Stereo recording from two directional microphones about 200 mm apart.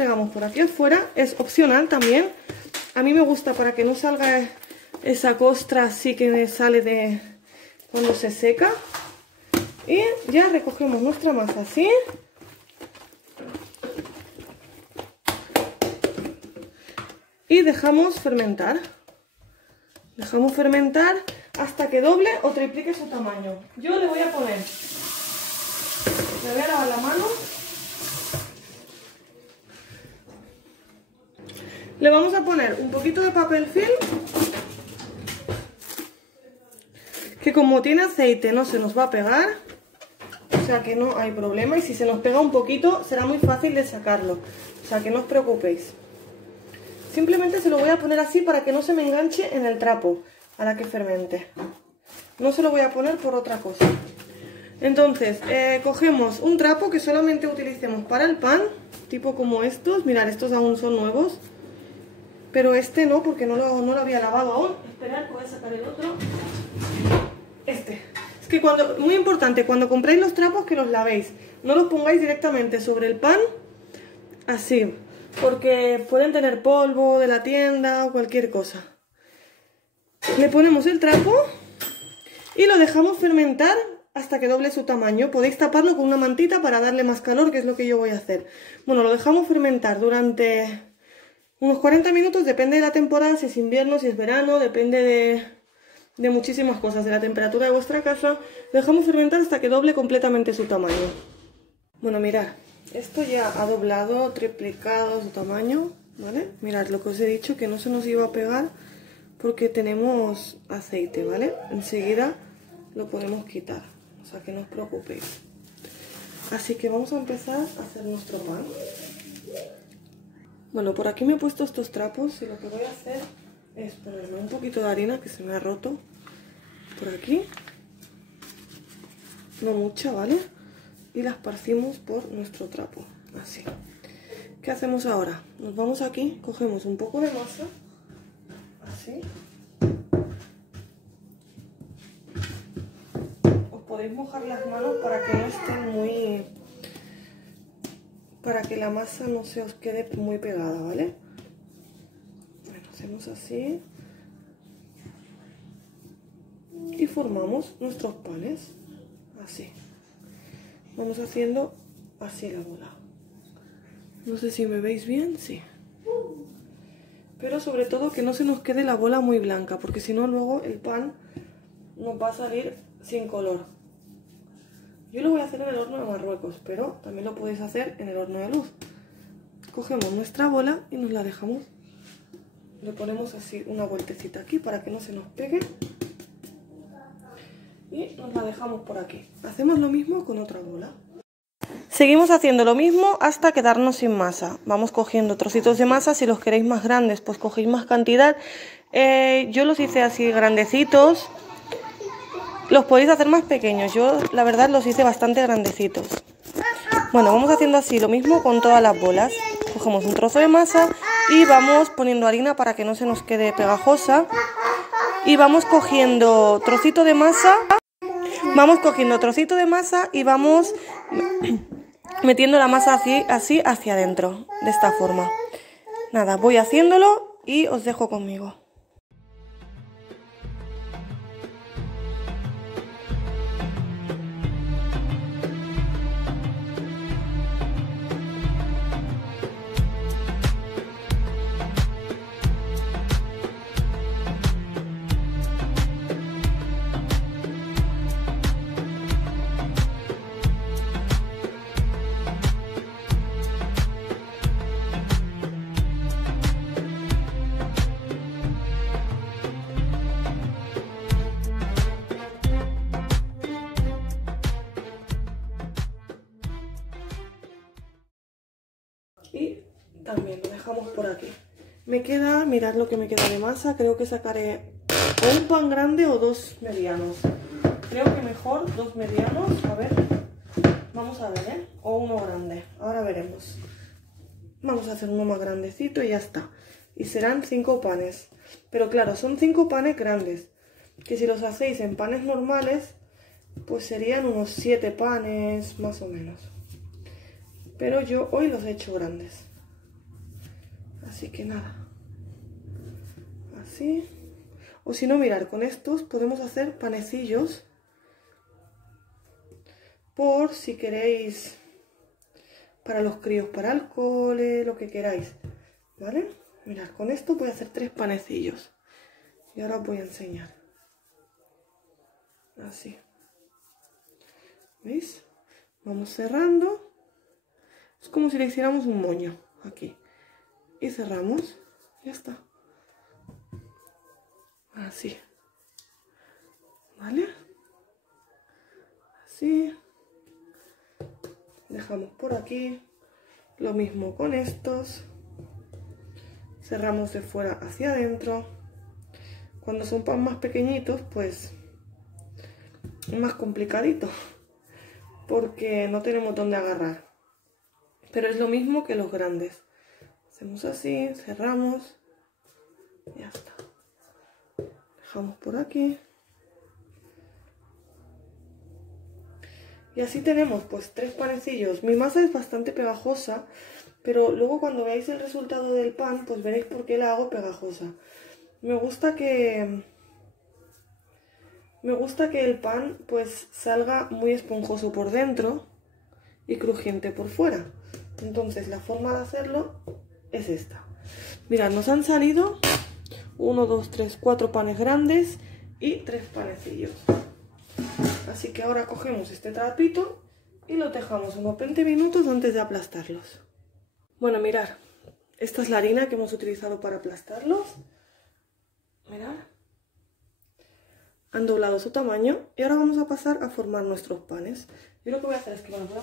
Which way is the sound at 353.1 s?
45° left (ahead or behind).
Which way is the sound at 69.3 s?
50° left (ahead or behind).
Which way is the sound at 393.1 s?
25° left (ahead or behind).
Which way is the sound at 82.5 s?
45° left (ahead or behind).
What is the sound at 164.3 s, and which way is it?
Speech, 50° left (ahead or behind).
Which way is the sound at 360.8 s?
50° left (ahead or behind).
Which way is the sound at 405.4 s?
45° left (ahead or behind).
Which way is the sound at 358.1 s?
45° left (ahead or behind).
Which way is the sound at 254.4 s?
Centre (ahead or behind).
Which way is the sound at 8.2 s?
45° left (ahead or behind).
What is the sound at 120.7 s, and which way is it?
Speech, 35° left (ahead or behind).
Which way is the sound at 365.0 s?
45° left (ahead or behind).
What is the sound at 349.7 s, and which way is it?
Speech, 45° left (ahead or behind).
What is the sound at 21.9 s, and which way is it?
Speech, 40° left (ahead or behind).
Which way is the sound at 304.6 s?
45° left (ahead or behind).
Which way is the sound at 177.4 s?
45° left (ahead or behind).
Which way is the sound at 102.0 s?
45° left (ahead or behind).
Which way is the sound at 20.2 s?
50° left (ahead or behind).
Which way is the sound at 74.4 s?
50° left (ahead or behind).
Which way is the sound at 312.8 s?
45° left (ahead or behind).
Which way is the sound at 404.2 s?
25° left (ahead or behind).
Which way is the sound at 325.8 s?
50° left (ahead or behind).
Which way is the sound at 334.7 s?
50° left (ahead or behind).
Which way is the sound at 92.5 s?
50° left (ahead or behind).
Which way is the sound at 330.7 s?
50° left (ahead or behind).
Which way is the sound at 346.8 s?
50° left (ahead or behind).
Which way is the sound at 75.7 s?
25° left (ahead or behind).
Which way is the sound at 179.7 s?
45° left (ahead or behind).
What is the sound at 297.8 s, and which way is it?
Speech, 40° left (ahead or behind).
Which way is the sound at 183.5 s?
40° left (ahead or behind).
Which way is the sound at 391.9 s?
35° left (ahead or behind).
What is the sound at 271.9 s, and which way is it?
A woman's voice, 50° left (ahead or behind).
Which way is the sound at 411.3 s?
50° left (ahead or behind).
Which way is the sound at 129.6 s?
50° left (ahead or behind).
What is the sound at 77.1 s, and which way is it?
A woman's voice, 50° left (ahead or behind).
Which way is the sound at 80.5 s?
50° left (ahead or behind).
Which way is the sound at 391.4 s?
50° left (ahead or behind).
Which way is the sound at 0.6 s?
45° left (ahead or behind).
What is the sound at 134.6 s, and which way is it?
A woman's voice, 50° left (ahead or behind).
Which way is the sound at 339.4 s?
55° left (ahead or behind).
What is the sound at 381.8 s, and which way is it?
Speech, 40° left (ahead or behind).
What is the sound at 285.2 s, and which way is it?
Speech, 40° left (ahead or behind).